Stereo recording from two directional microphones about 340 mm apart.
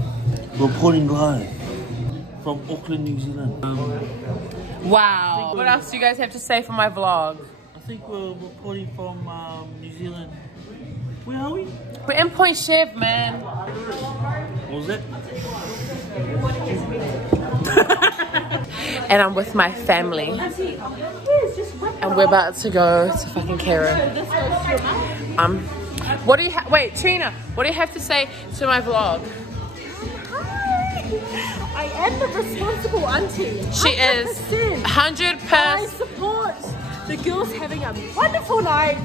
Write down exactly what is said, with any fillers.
Reporting live from Auckland, New Zealand. Um, wow. What else do you guys have to say for my vlog? I think we're reporting from um, New Zealand. Where are we? We're in Point Chev, man. What was it? And I'm with my family. And we're about to go to fucking Cairo. Um, what do you ha- wait, Trina, what do you have to say to my vlog? I am the responsible auntie. She is one hundred percent. I support the girls having a wonderful night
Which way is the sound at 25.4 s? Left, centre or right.
Centre.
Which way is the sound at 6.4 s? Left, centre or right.
Centre.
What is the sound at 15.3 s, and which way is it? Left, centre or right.
A woman's voice, right.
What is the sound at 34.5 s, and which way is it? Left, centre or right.
Speech, centre.